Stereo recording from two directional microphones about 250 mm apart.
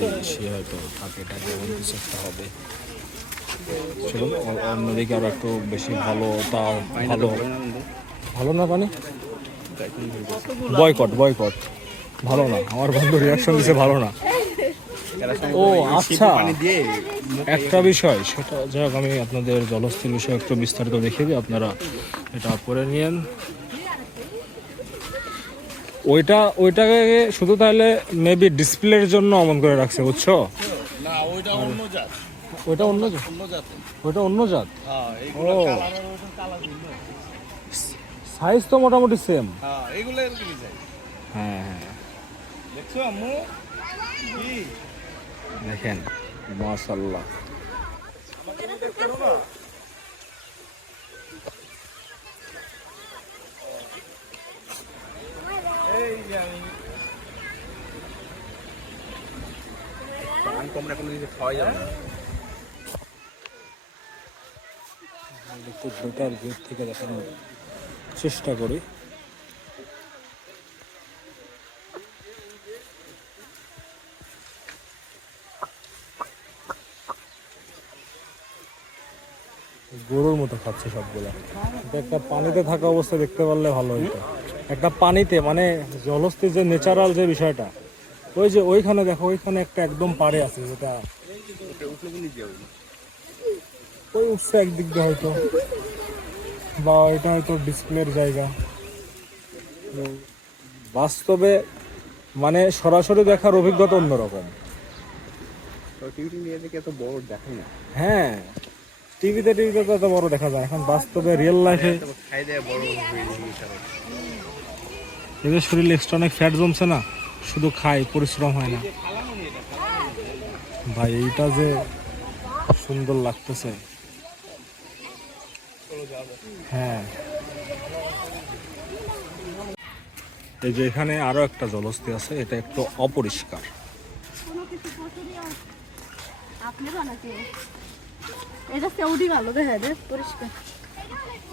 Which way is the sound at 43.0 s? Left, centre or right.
Right.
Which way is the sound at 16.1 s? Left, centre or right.
Centre.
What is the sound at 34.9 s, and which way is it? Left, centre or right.
Speech, right.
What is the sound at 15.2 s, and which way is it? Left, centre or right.
Speech, right.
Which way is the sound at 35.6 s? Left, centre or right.
Right.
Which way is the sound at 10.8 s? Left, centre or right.
Centre.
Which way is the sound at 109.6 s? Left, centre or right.
Right.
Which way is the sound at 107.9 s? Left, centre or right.
Right.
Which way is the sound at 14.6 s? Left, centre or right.
Left.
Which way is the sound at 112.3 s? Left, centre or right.
Left.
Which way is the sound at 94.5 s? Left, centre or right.
Right.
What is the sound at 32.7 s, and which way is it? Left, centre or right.
Speech, centre.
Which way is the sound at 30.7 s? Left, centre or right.
Right.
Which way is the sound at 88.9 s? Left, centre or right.
Right.